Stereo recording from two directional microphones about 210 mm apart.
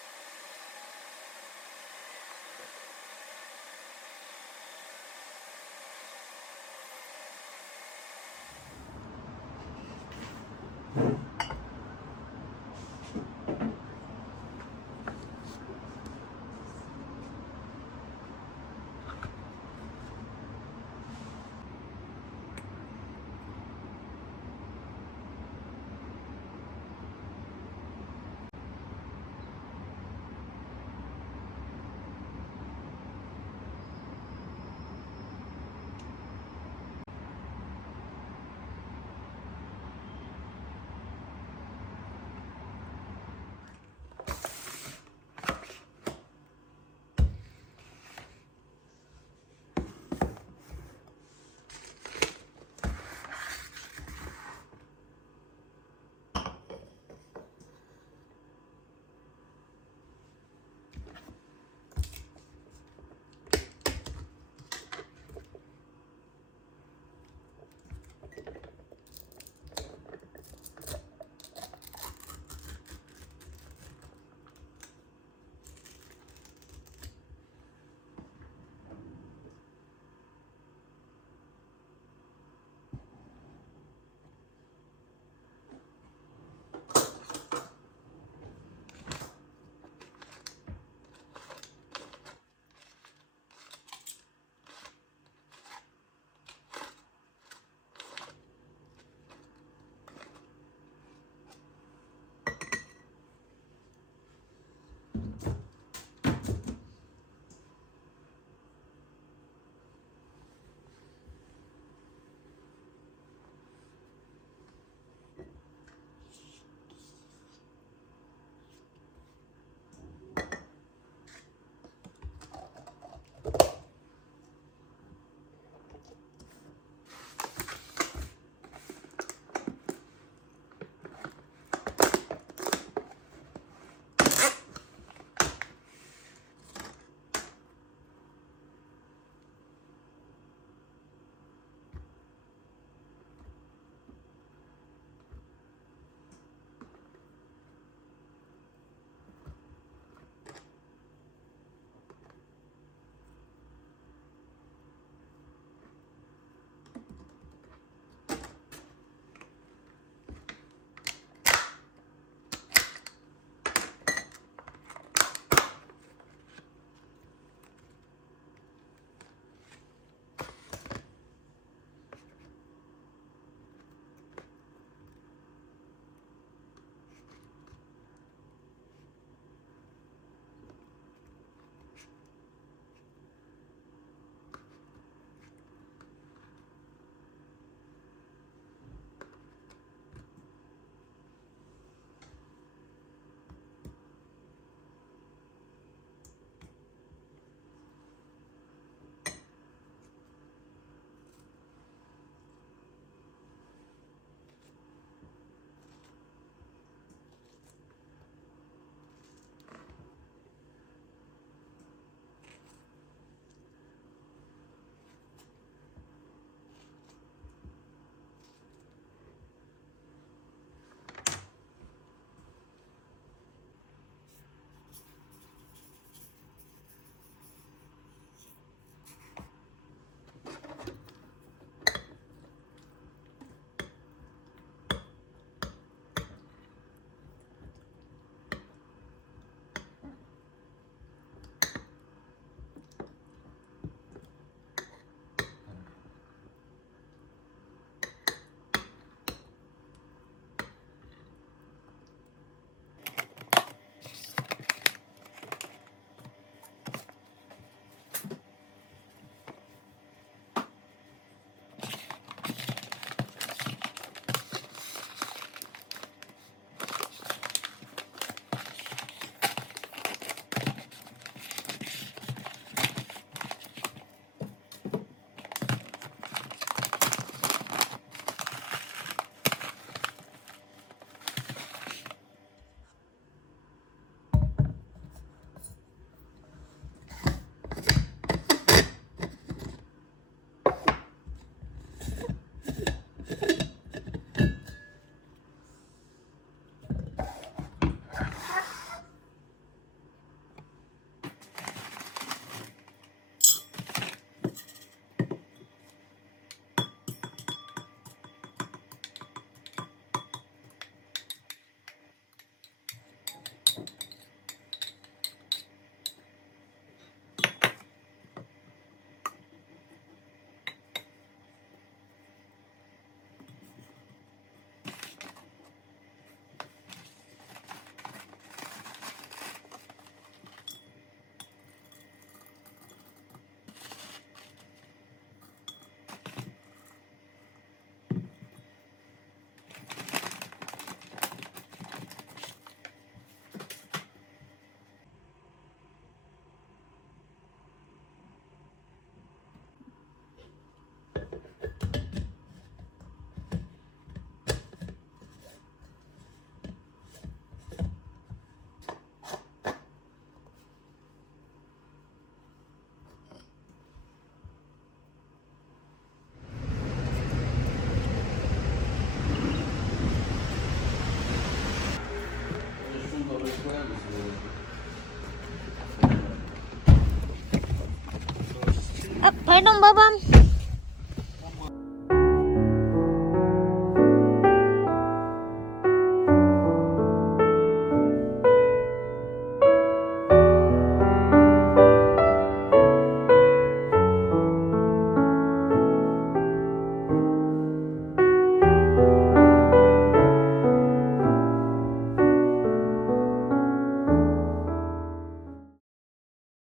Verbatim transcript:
Pardon babam.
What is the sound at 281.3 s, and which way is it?
Typing, 10° right (ahead or behind).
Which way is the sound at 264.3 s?
20° right (ahead or behind).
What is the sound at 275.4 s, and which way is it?
Crumpling, 15° right (ahead or behind).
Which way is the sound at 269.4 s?
Centre (ahead or behind).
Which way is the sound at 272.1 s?
15° right (ahead or behind).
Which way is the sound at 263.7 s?
Centre (ahead or behind).